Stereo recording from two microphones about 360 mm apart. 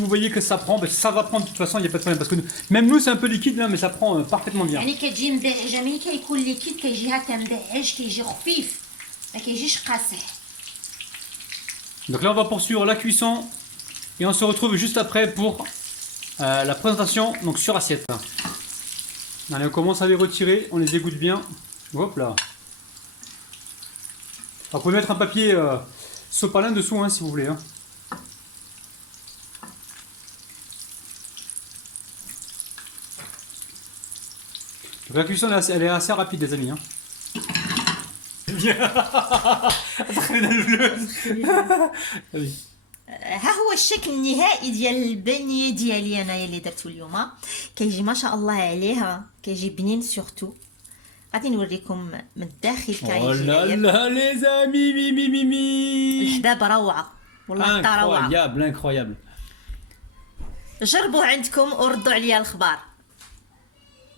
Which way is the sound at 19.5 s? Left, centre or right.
Centre.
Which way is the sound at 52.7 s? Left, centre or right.
Left.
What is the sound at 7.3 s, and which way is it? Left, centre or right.
Speech, right.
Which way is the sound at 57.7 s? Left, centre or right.
Left.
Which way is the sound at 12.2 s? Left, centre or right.
Centre.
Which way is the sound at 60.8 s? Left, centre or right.
Left.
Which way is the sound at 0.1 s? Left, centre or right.
Centre.